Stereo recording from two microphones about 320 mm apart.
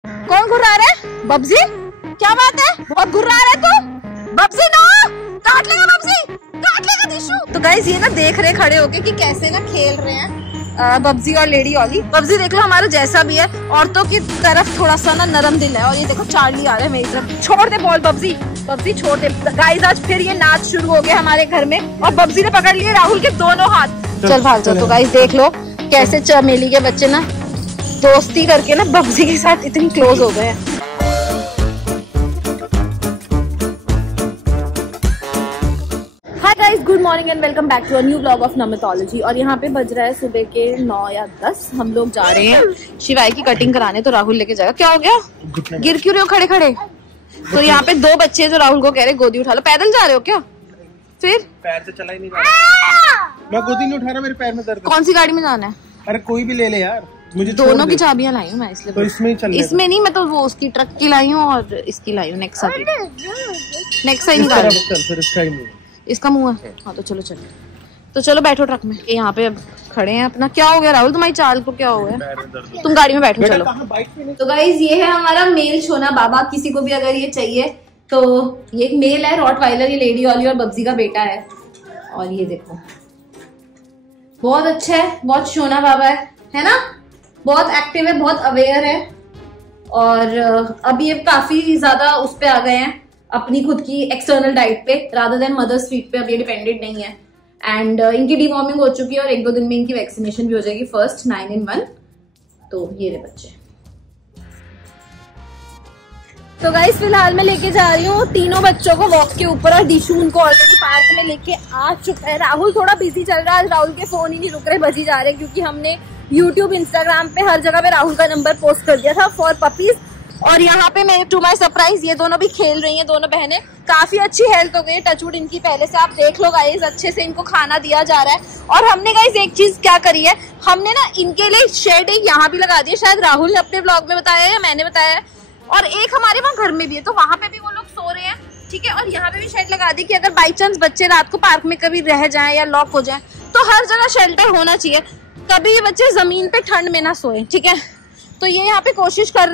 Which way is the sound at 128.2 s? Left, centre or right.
Centre.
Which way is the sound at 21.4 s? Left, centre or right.
Centre.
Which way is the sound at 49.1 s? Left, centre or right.
Left.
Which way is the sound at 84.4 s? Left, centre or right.
Centre.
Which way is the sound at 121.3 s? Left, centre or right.
Centre.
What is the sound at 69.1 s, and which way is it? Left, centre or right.
A woman's voice, centre.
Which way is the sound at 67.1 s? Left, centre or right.
Left.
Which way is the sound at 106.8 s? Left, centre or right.
Centre.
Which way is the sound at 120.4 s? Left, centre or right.
Left.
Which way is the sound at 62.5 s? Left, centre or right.
Centre.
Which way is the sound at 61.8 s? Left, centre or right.
Left.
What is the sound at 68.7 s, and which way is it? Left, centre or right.
Speech, left.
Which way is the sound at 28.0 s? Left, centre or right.
Centre.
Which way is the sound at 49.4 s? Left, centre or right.
Centre.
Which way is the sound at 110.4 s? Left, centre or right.
Centre.